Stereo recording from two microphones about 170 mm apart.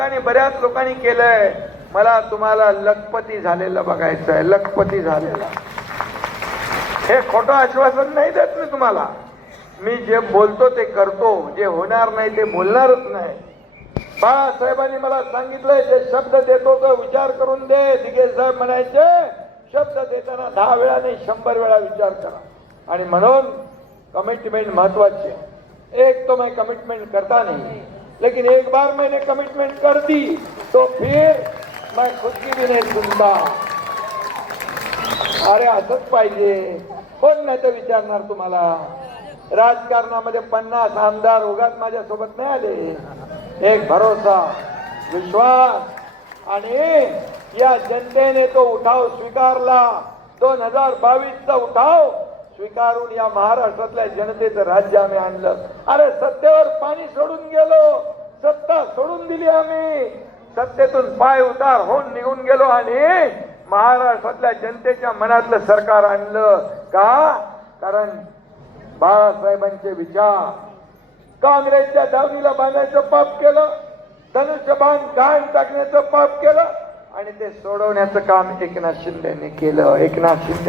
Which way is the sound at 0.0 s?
20° right (ahead or behind).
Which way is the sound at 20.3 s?
35° right (ahead or behind).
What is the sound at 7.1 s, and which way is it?
A man's voice, 15° right (ahead or behind).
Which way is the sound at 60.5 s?
10° right (ahead or behind).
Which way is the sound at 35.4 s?
40° right (ahead or behind).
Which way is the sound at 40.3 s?
35° right (ahead or behind).